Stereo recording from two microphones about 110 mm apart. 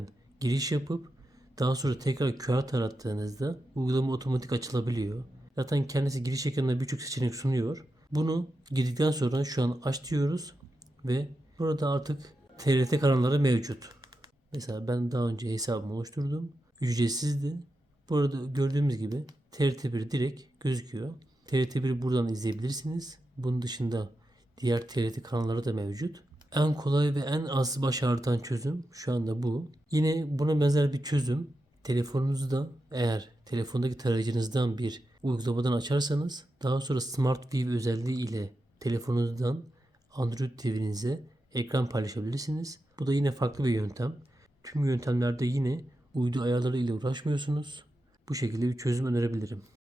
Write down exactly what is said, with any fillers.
giriş yapıp daha sonra tekrar Q R tarattığınızda uygulama otomatik açılabiliyor. Zaten kendisi giriş ekranında birçok seçenek sunuyor. Bunu girdikten sonra şu an aç diyoruz ve burada artık T R T kanalları mevcut. Mesela ben daha önce hesabımı oluşturdum. Ücretsizdi. Burada gördüğümüz gibi T R T bir direkt gözüküyor. T R T bir buradan izleyebilirsiniz. Bunun dışında diğer T R T kanalları da mevcut. En kolay ve en az baş ağrıtan çözüm şu anda bu. Yine buna benzer bir çözüm telefonunuzda, eğer telefondaki tarayıcınızdan bir uygulamadan açarsanız daha sonra Smart View özelliği ile telefonunuzdan Android T V'nize ekran paylaşabilirsiniz. Bu da yine farklı bir yöntem. Tüm yöntemlerde yine uydu ayarları ile uğraşmıyorsunuz. Bu şekilde bir çözüm önerebilirim.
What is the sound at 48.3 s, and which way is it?
Speech, 30° right (ahead or behind).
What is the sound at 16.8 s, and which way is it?
Speech, 35° right (ahead or behind).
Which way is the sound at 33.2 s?
35° right (ahead or behind).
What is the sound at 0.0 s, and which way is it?
A man's voice, 35° right (ahead or behind).